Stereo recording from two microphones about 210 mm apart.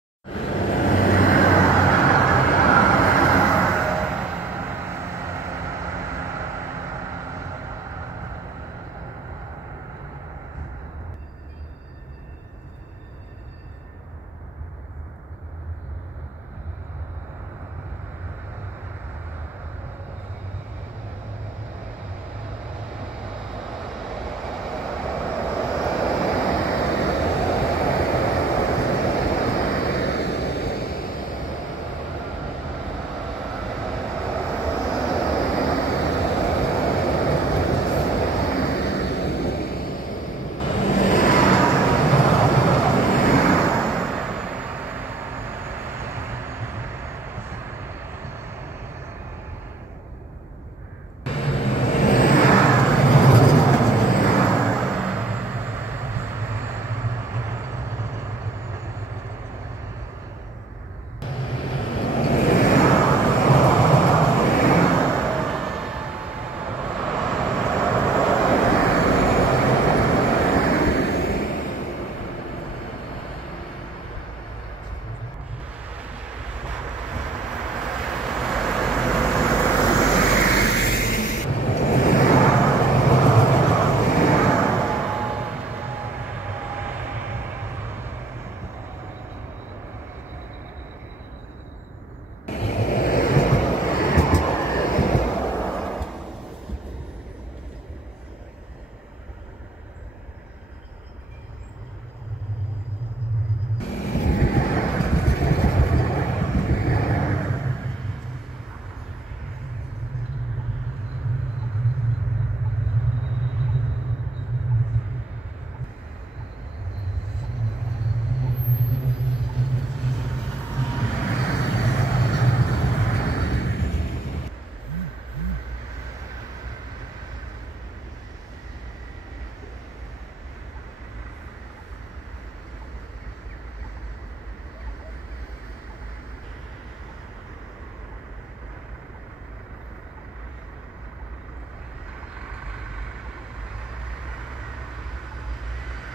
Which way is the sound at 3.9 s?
5° right (ahead or behind).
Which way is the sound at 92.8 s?
45° left (ahead or behind).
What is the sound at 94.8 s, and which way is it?
Vehicle, 40° left (ahead or behind).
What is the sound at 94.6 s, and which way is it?
Vehicle, 15° left (ahead or behind).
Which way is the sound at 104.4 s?
45° left (ahead or behind).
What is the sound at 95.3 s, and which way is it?
Vehicle, 10° left (ahead or behind).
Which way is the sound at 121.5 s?
55° left (ahead or behind).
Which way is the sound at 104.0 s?
45° left (ahead or behind).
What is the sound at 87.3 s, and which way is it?
Vehicle, 10° right (ahead or behind).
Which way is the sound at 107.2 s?
30° left (ahead or behind).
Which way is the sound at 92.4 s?
35° left (ahead or behind).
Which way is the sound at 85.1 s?
5° right (ahead or behind).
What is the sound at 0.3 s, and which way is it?
Vehicle, 35° left (ahead or behind).